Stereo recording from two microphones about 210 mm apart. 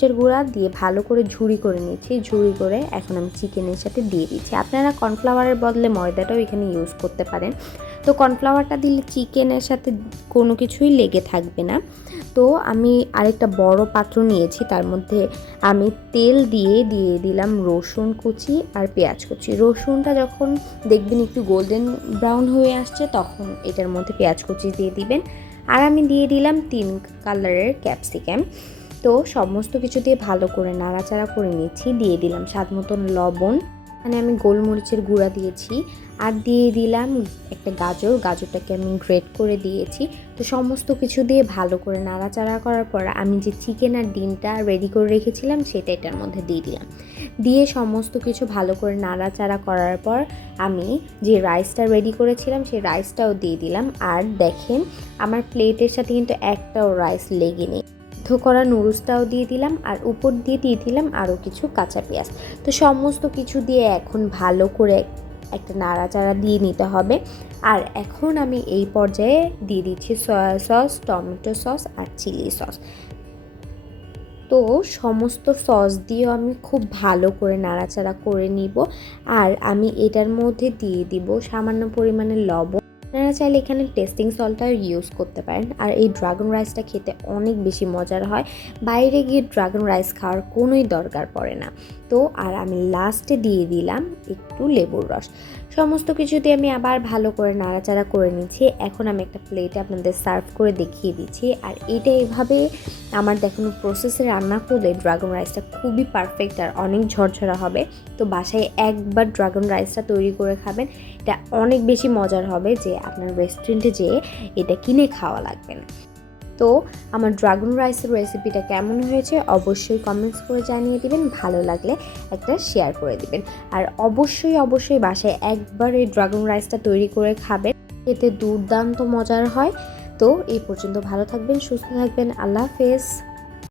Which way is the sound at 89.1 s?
15° left (ahead or behind).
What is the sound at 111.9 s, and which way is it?
Speech, 5° left (ahead or behind).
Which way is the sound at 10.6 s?
30° left (ahead or behind).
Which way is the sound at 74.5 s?
5° right (ahead or behind).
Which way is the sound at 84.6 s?
20° left (ahead or behind).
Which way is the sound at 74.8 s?
15° left (ahead or behind).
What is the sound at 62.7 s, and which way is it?
Speech, centre (ahead or behind).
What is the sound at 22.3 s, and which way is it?
Speech, 25° left (ahead or behind).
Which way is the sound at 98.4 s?
10° left (ahead or behind).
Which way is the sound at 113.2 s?
20° left (ahead or behind).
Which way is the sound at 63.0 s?
15° right (ahead or behind).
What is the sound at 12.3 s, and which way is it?
A woman's voice, 10° left (ahead or behind).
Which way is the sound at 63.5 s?
15° left (ahead or behind).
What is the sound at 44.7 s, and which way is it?
A woman's voice, 10° left (ahead or behind).